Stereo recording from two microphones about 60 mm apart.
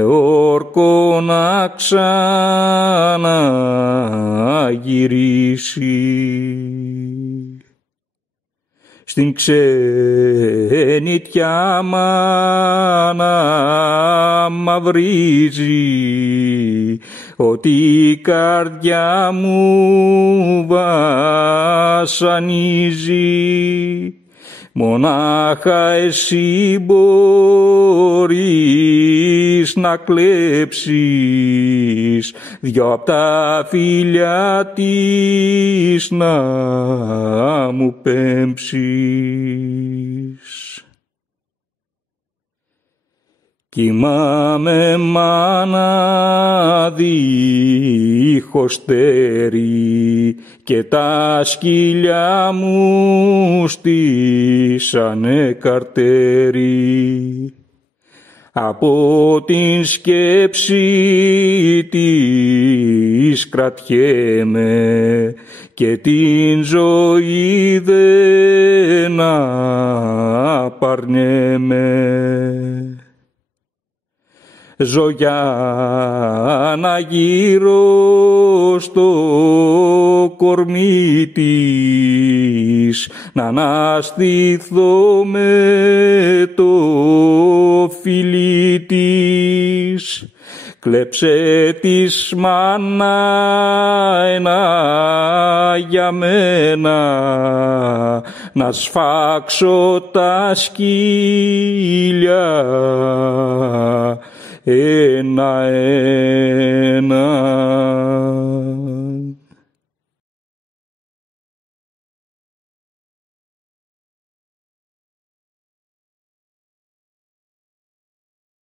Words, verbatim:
ορκώνα ξαναγυρίσει στην ξενιτιά μάνα μαυρίζει ότι η καρδιά μου βασανίζει. Μονάχα εσύ μπορείς να κλέψεις δυο απ' τα φιλιά της να μου πέμψεις. Κοιμάμαι μάνα δίχως τέρι και τα σκυλιά μου στήσανε καρτέρι. Από την σκέψη της κρατιέμαι και την ζωή δεν απαρνιέμαι. Ζω για να γύρω στο κορμί της, να αναστηθώ με το φιλί της. Κλέψε της μάνα ένα για μένα, να σφάξω τα σκύλια ένα-ένα.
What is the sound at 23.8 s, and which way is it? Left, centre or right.
Speech, left.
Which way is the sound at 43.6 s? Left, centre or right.
Left.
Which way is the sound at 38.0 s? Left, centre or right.
Left.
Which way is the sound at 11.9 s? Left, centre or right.
Left.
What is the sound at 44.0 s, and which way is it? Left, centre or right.
Mantra, left.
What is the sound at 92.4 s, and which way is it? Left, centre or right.
Speech, left.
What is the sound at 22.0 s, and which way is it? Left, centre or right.
Mantra, left.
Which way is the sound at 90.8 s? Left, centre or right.
Left.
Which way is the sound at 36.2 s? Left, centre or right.
Left.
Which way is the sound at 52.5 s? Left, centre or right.
Centre.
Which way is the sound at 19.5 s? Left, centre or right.
Right.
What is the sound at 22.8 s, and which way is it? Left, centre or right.
Mantra, centre.